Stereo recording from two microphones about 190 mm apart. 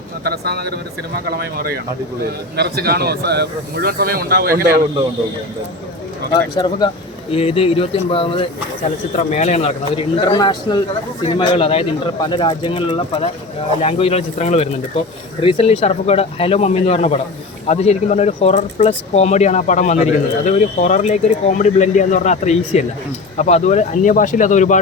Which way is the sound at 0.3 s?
55° right (ahead or behind).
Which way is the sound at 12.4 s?
25° left (ahead or behind).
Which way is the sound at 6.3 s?
20° left (ahead or behind).